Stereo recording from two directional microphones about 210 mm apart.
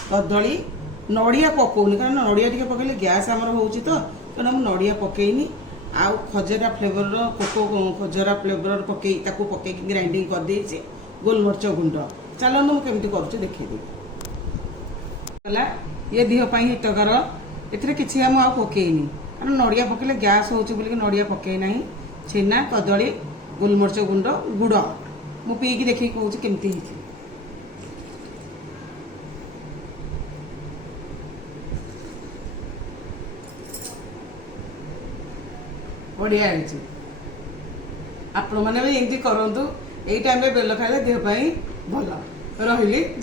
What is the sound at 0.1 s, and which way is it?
Speech, 30° right (ahead or behind).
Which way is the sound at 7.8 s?
35° right (ahead or behind).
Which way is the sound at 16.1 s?
45° right (ahead or behind).